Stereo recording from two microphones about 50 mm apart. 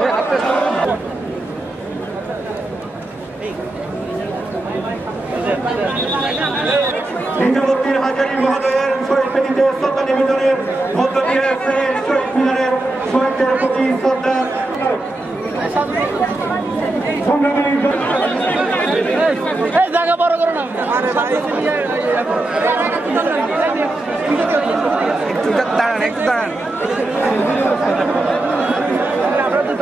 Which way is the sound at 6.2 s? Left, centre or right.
Right.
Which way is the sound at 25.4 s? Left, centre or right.
Centre.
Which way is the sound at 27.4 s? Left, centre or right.
Left.